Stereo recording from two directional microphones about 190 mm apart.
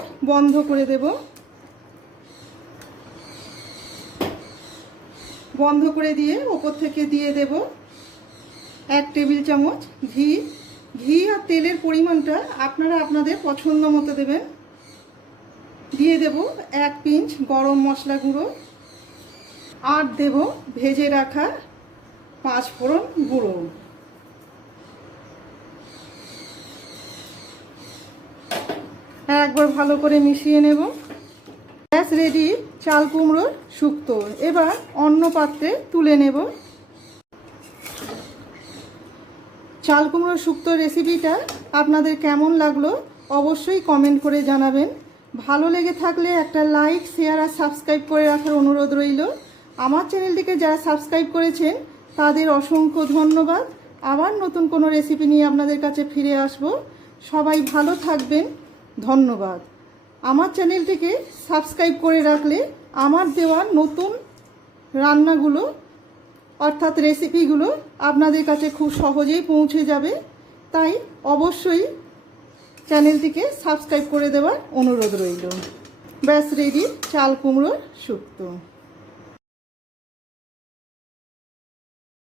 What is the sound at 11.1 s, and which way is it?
Speech, 45° right (ahead or behind).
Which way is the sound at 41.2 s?
20° right (ahead or behind).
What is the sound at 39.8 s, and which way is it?
Speech, 25° right (ahead or behind).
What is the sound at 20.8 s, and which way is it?
A woman's voice, 40° right (ahead or behind).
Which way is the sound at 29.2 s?
10° right (ahead or behind).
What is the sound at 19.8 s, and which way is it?
A woman's voice, centre (ahead or behind).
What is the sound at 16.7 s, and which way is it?
Speech, 45° right (ahead or behind).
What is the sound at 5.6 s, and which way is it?
Speech, 50° right (ahead or behind).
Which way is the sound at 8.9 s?
50° right (ahead or behind).